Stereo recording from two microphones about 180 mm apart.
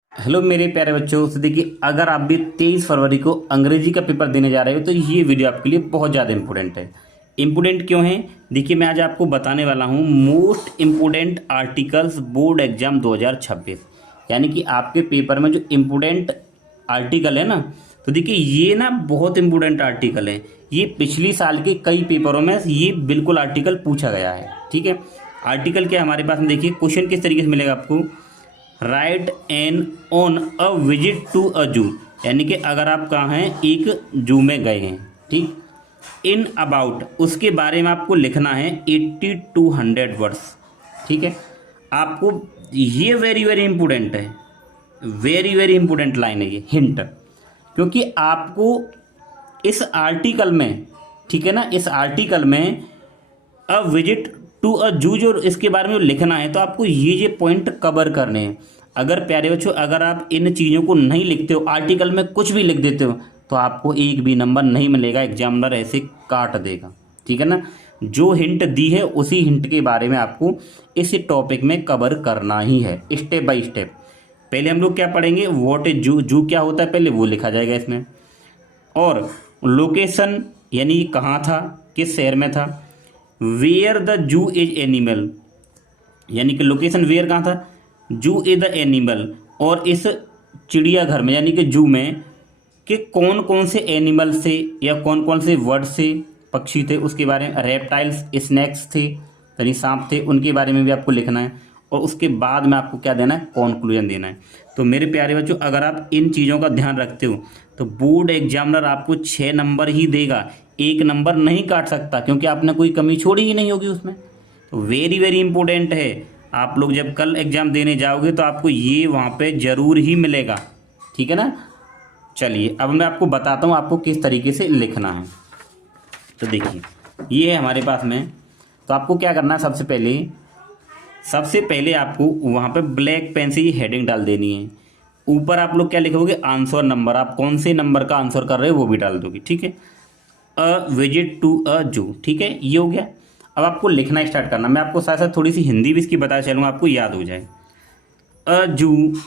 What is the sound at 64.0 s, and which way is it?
Speech, 30° right (ahead or behind).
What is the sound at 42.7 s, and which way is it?
A man's voice, 60° right (ahead or behind).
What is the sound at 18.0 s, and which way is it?
Speech, 45° right (ahead or behind).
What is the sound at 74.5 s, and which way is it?
A man's voice, 45° right (ahead or behind).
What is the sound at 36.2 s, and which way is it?
Speech, 40° right (ahead or behind).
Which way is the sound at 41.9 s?
40° right (ahead or behind).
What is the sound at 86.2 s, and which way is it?
Speech, 35° right (ahead or behind).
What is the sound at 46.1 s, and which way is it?
A man's voice, 40° right (ahead or behind).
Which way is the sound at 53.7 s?
45° right (ahead or behind).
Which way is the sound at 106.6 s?
55° right (ahead or behind).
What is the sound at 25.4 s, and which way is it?
Speech, 45° right (ahead or behind).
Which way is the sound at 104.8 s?
55° right (ahead or behind).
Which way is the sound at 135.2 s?
50° right (ahead or behind).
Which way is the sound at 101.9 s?
40° right (ahead or behind).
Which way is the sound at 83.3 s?
50° right (ahead or behind).